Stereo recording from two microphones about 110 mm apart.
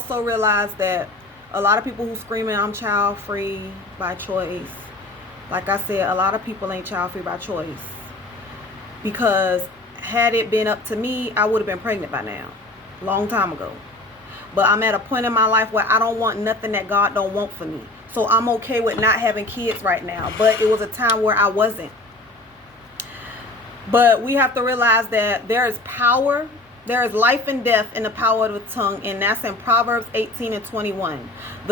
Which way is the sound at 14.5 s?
20° right (ahead or behind).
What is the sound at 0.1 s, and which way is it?
Speech, 20° right (ahead or behind).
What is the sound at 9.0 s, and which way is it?
Speech, 20° right (ahead or behind).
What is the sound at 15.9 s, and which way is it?
Speech, 20° right (ahead or behind).